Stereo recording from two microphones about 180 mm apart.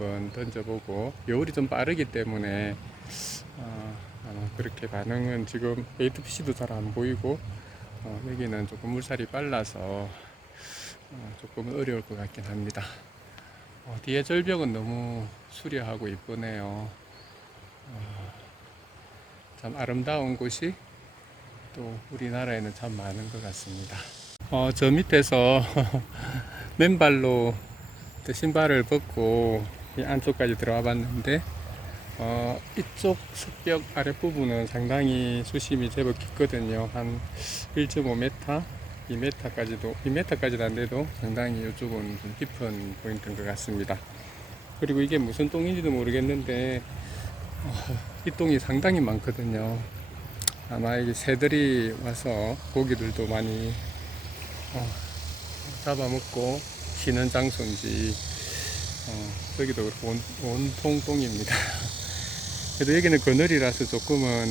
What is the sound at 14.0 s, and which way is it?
Speech, 5° left (ahead or behind).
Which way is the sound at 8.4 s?
Centre (ahead or behind).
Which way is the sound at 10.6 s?
5° right (ahead or behind).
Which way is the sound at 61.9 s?
35° right (ahead or behind).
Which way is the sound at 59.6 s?
Centre (ahead or behind).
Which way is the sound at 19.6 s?
5° left (ahead or behind).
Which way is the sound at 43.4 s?
Centre (ahead or behind).